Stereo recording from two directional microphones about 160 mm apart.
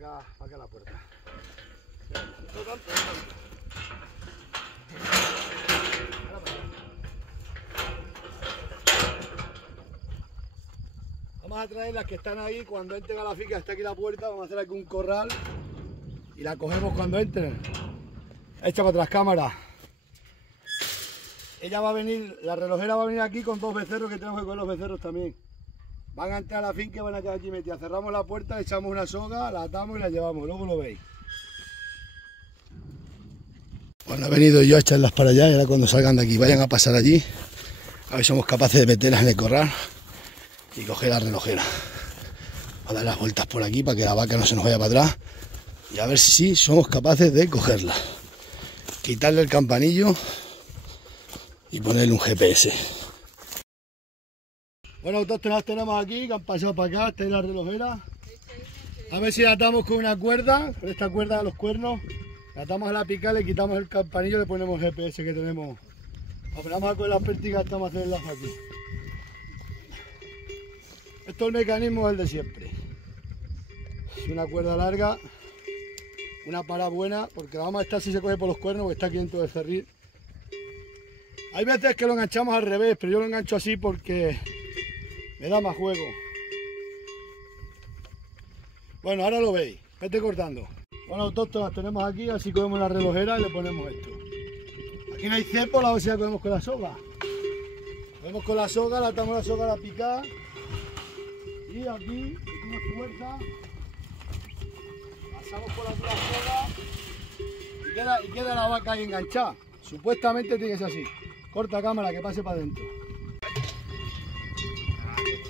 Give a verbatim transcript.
Acá, acá la puerta. No tanto, no tanto. Ahora para allá. Vamos a traer las que están ahí. Cuando entren a la finca, está aquí la puerta. Vamos a hacer aquí un corral y la cogemos cuando entren. Echa para atrás, cámara. Ella va a venir, la relojera va a venir aquí con dos becerros, que tenemos que coger los becerros también. Van a entrar a la finca y van a quedar aquí metidas. Cerramos la puerta, le echamos una soga, la atamos y la llevamos. Luego lo veis. Bueno, he venido yo a echarlas para allá y ahora cuando salgan de aquí vayan a pasar allí. A ver si somos capaces de meterlas en el corral y coger la relojera. A dar las vueltas por aquí para que la vaca no se nos vaya para atrás. Y a ver si somos capaces de cogerla. Quitarle el campanillo y ponerle un G P S. Bueno, autóctonas tenemos aquí, que han pasado para acá, esta es la relojera. A ver si la atamos con una cuerda, con esta cuerda de los cuernos. La atamos a la pica, le quitamos el campanillo y le ponemos el G P S que tenemos. Vamos a coger las pértigas, estamos a hacer el lazo aquí. Esto es el mecanismo del de siempre. Es una cuerda larga, una para buena, porque la vamos a estar si se coge por los cuernos, porque está aquí dentro del cerril. Hay veces que lo enganchamos al revés, pero yo lo engancho así porque me da más juego. Bueno, ahora lo veis. Vete cortando. Bueno, autóctonas tenemos aquí, así cogemos la relojera y le ponemos esto. Aquí no hay cepo, la vez ya cogemos con la soga. Cogemos con la soga, la atamos la soga a la picada. Y aquí, metemos fuerza. Pasamos por aquí la soga. Y queda, y queda la vaca ahí enganchada. Supuestamente tiene que ser así. Corta cámara, que pase para adentro.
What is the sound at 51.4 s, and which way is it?
Speech, 30° left (ahead or behind).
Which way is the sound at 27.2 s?
20° left (ahead or behind).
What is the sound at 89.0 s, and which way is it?
Speech, centre (ahead or behind).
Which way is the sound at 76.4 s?
20° left (ahead or behind).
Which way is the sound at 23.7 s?
15° left (ahead or behind).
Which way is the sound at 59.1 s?
90° left.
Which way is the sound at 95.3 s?
20° left (ahead or behind).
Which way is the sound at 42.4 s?
25° left (ahead or behind).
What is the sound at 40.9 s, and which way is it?
Speech, 25° left (ahead or behind).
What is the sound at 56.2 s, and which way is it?
Speech, 35° left (ahead or behind).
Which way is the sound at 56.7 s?
50° left (ahead or behind).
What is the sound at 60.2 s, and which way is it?
A man's voice, 30° left (ahead or behind).